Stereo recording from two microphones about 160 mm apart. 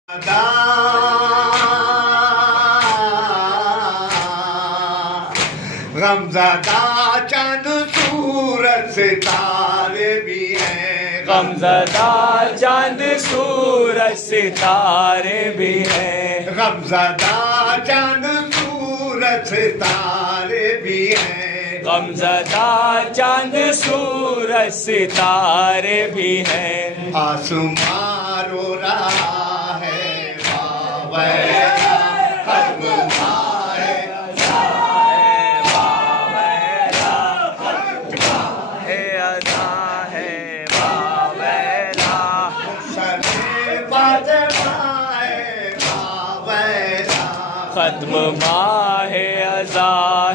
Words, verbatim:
गमज़दा चंद सूरज सितारे भी हैं, गमज़दा चंद सूरज सितारे भी हैं, गमज़दा चंद सूरज सितारे भी हैं, गमज़दा चंद सूरज सितारे भी हैं। आसमां रो रहा है बाबा खत्म माहे अज़ा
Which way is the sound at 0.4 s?
15° right (ahead or behind).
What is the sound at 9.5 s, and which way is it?
Mantra, 15° right (ahead or behind).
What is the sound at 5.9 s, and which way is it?
Male singing, 15° right (ahead or behind).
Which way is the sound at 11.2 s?
5° right (ahead or behind).